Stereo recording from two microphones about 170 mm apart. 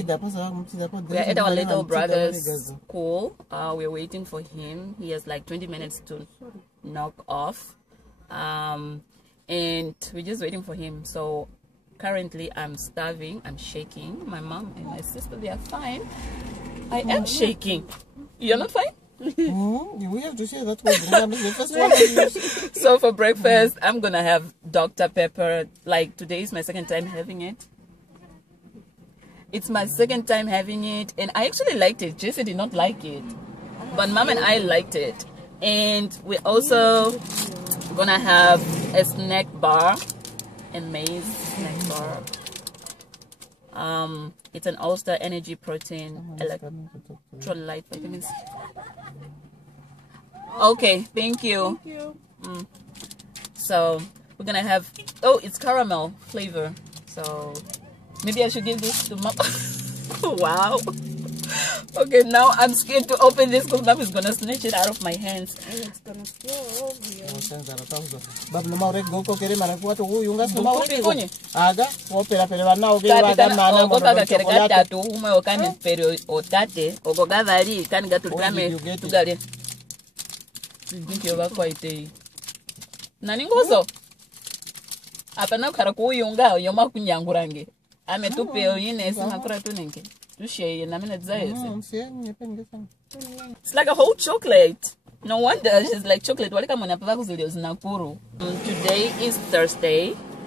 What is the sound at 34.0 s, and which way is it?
Speech, centre (ahead or behind).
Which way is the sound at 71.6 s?
30° left (ahead or behind).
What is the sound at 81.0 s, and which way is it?
Speech, 5° right (ahead or behind).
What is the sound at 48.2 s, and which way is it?
Speech, 45° right (ahead or behind).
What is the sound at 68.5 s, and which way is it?
Speech, 30° left (ahead or behind).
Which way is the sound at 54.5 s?
5° right (ahead or behind).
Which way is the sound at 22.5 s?
10° right (ahead or behind).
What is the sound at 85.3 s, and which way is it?
Speech, centre (ahead or behind).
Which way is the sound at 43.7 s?
10° right (ahead or behind).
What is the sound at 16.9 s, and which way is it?
Speech, centre (ahead or behind).